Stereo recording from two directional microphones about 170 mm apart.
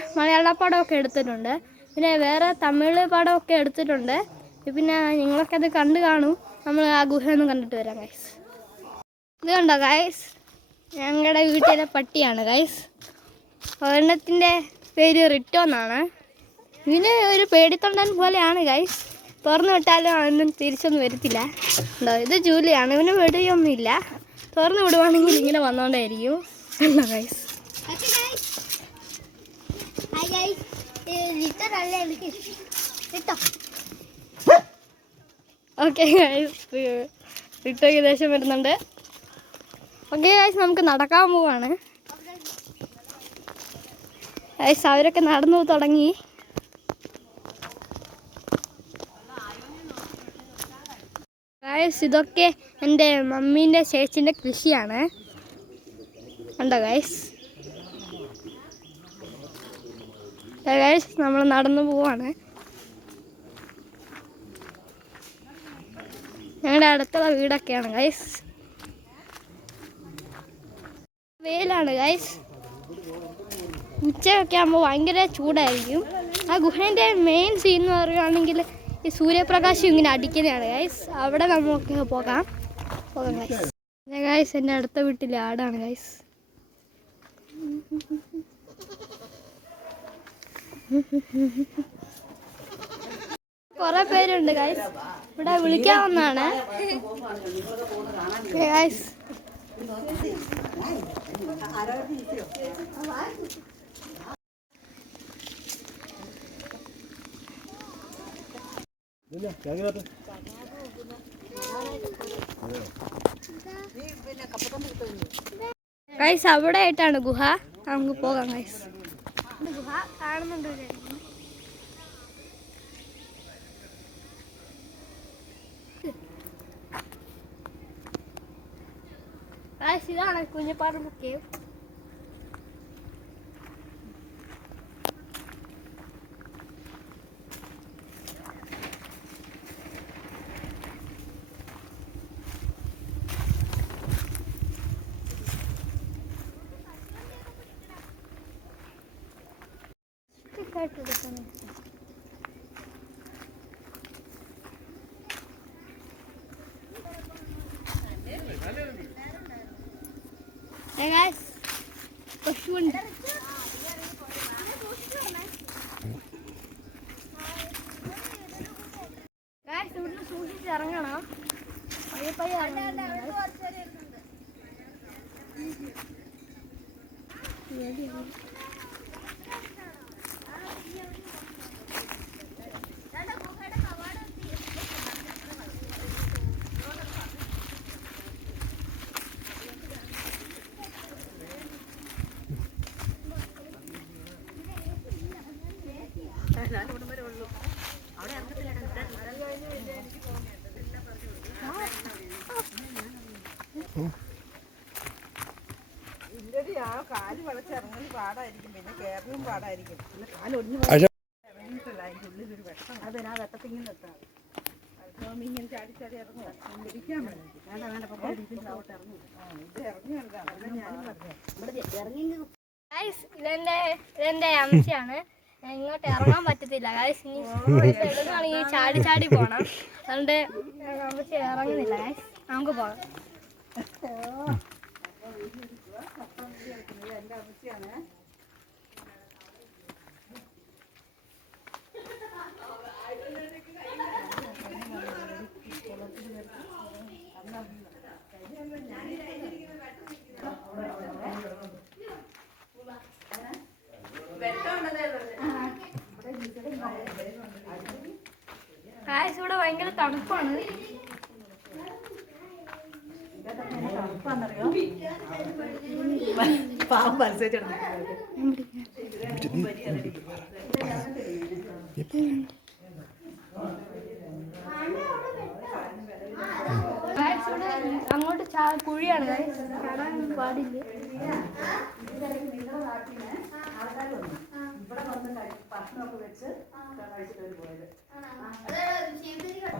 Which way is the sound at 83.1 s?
5° right (ahead or behind).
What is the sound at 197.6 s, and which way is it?
Boat, 5° right (ahead or behind).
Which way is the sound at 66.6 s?
5° left (ahead or behind).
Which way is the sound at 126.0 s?
55° left (ahead or behind).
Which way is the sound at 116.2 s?
10° left (ahead or behind).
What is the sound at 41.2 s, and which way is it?
Speech, 35° left (ahead or behind).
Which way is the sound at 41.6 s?
25° left (ahead or behind).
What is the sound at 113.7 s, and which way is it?
Clip-clop, 5° right (ahead or behind).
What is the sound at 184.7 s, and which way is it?
Splash, centre (ahead or behind).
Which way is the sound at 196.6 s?
15° right (ahead or behind).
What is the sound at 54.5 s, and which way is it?
Speech, 20° left (ahead or behind).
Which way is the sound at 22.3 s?
5° left (ahead or behind).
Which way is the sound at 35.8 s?
5° left (ahead or behind).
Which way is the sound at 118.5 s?
5° right (ahead or behind).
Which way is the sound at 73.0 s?
50° left (ahead or behind).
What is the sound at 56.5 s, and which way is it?
A child's voice, 5° right (ahead or behind).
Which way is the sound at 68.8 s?
Centre (ahead or behind).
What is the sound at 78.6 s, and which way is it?
Speech, 5° left (ahead or behind).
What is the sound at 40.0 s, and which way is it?
A child's voice, 20° left (ahead or behind).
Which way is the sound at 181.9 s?
15° left (ahead or behind).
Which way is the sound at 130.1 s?
30° left (ahead or behind).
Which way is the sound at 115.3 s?
30° right (ahead or behind).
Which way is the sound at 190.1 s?
5° right (ahead or behind).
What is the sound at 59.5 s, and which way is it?
Insect, centre (ahead or behind).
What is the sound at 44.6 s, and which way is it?
A child's voice, 5° left (ahead or behind).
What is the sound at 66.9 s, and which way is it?
Speech, 5° left (ahead or behind).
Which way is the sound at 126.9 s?
10° left (ahead or behind).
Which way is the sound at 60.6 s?
Centre (ahead or behind).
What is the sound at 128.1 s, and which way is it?
Vehicle, 20° left (ahead or behind).